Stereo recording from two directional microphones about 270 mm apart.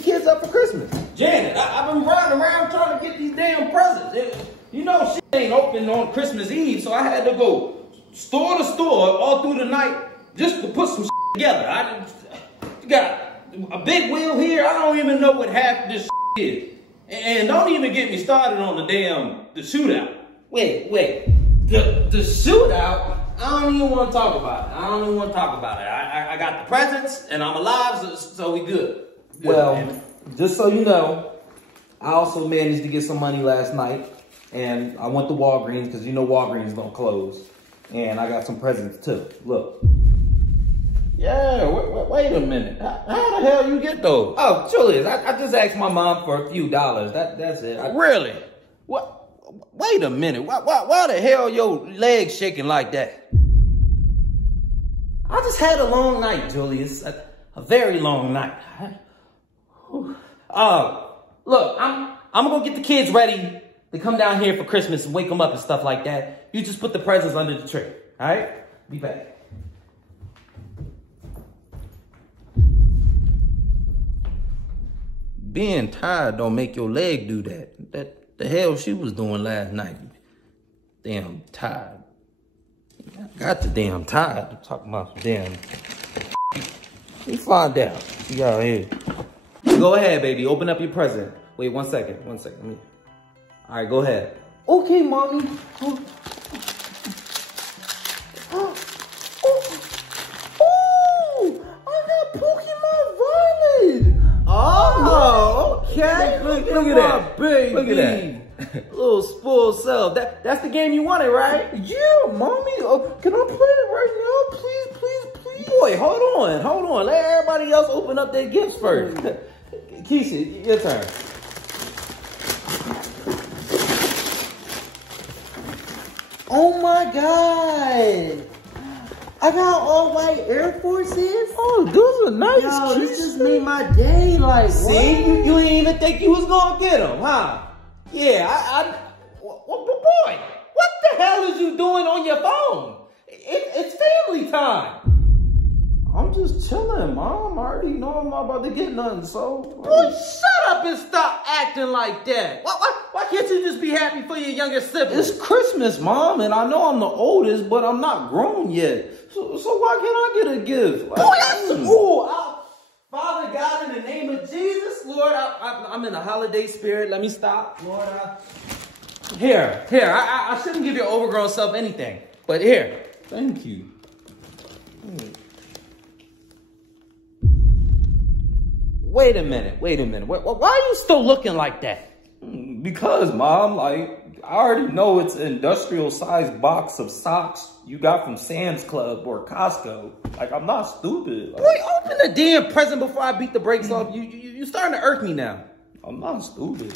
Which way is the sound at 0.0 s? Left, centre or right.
Centre.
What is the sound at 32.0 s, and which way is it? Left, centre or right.
A man's voice, centre.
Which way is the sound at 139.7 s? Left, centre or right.
Centre.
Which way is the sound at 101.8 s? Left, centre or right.
Centre.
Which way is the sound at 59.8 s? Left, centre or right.
Centre.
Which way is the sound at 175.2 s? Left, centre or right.
Centre.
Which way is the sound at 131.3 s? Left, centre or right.
Centre.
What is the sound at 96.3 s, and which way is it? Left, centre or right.
Crumpling, centre.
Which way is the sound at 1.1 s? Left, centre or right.
Right.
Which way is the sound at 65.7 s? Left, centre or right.
Centre.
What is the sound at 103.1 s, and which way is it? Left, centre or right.
Giggle, centre.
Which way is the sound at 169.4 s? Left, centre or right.
Centre.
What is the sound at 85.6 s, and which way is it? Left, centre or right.
Telephone dialing, left.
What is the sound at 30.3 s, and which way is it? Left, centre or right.
A man's voice, centre.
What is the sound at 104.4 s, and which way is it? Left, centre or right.
Wail, centre.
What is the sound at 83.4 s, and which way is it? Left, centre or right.
Speech, centre.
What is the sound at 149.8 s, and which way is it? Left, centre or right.
Speech, centre.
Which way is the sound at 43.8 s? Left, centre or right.
Centre.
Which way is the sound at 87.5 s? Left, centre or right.
Centre.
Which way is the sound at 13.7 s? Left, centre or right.
Centre.